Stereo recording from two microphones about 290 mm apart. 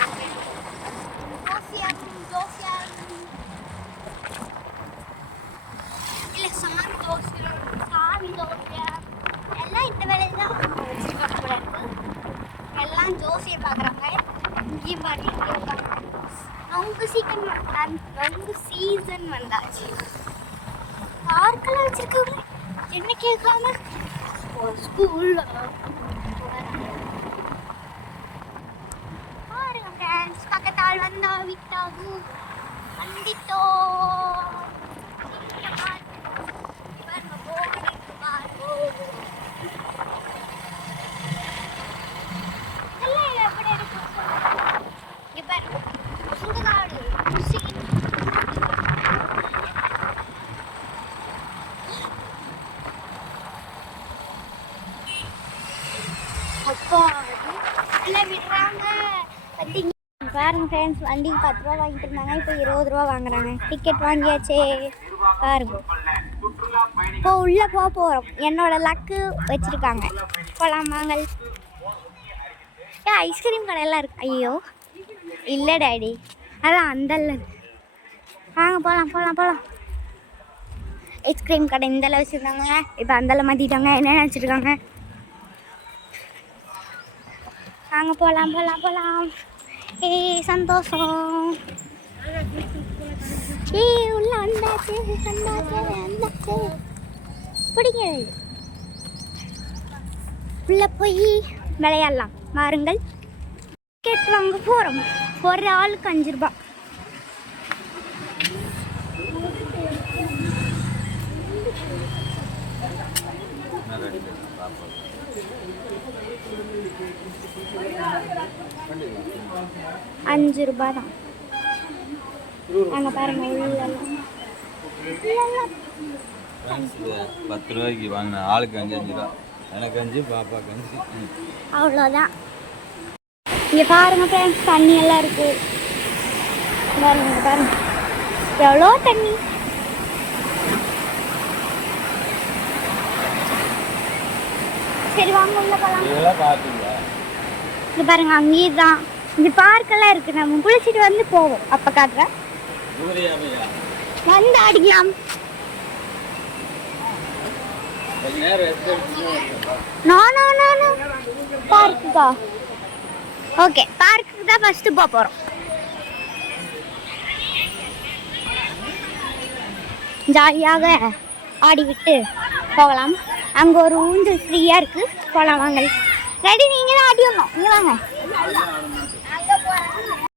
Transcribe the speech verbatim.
Dofian, Dofian. ഇല്ല സാമി ദോശ സാമി ദോശ எல்லாம் இந்த வேலையை தான் வச்சுருக்கோம் போல இருக்கு. எல்லாம் ஜோசியை பார்க்குறாங்க. இங்கேயும் பாருங்க நொங்கு சீசன் நொங்கு சீசன் வந்தாச்சு. பார்க்கெல்லாம் வச்சுருக்காங்க. என்ன கேட்காம ஸ்கூலில் பாருங்க ஃப்ரெண்ட்ஸ். பக்கத்தால் வந்தா விட்டாகும் வந்துட்டோ பாருங்க ஃப்ரெண்ட்ஸ். வண்டிக்கு பத்து ரூபா வாங்கிட்டு இருந்தாங்க. இப்போ இருபது ரூபா வாங்குறாங்க. டிக்கெட் வாங்கியாச்சே பாருங்க. இப்போ உள்ளே போக போகிறோம். என்னோட லக்கு வச்சுருக்காங்க. போகலாம் வாங்கல். ஏ ஐஸ்கிரீம் கடையெல்லாம் இருக்கு. ஐயோ இல்லை டேடி, அதான் அந்தல்ல. வாங்க போகலாம் போகலாம் போகலாம். ஐஸ்கிரீம் கடை இந்தளவு வச்சுருந்தாங்க. இப்போ அந்தளவு மாற்றிட்டாங்க. என்ன நினச்சிருக்காங்க. வாங்க போகலாம் போகலாம் போகலாம். ஏ சந்தோஷம். ஏ உள்ள வந்தாச்சு வந்தாச்சு வந்தாச்சு. பிடிங்க உள்ள போய் விளையாடலாம் வாருங்கள். டிக்கெட் வாங்க போகிறோம். ஒரு ஆளுக்கு அஞ்சு ரூபா. அஞ்சு ரூபாய் தான். நாங்கள் பாருங்க பத்து ரூபாய்க்கு வாங்கின ஆளுக்கு அஞ்சு அஞ்சு ரூபா. எனக்கு அஞ்சு பாப்பாக்கு அஞ்சு. அவ்வளோதான். இங்கே பாருங்க ஃப்ரெண்ட்ஸ், தண்ணி எல்லாம் இருக்கு. பாருங்க பாருங்க எவ்வளோ தண்ணி. சரி வாங்க உள்ள போகலாம். இங்கே பாருங்க அங்கேயே தான் இங்கே பார்க்கெல்லாம் இருக்குது. நம்ம குளிச்சுட்டு வந்து போவோம். அப்போ காட்டுறேன். வந்து ஆடிக்கலாம். பார்க்குக்கா ஓகே. பார்க்குக்கு தான் ஃபஸ்ட்டு போக போகிறோம். ஜாலியாக ஆடிக்கிட்டு போகலாம். அங்கே ஒரு ஊஞ்சல் ஃப்ரீயாக இருக்குது. போகலாம் வாங்க. ரெடி, நீங்கள் தான் ஆடி வரணும். இங்கே வாங்க.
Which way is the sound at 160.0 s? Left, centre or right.
Centre.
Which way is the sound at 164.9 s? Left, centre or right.
Left.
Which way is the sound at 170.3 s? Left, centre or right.
Centre.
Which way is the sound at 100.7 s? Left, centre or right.
Centre.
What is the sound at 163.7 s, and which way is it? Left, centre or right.
A woman's voice, centre.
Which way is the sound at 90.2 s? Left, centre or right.
Centre.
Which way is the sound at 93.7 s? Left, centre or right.
Centre.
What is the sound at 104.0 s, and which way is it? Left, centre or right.
Speech, centre.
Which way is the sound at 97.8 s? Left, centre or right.
Centre.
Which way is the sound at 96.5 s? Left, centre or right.
Centre.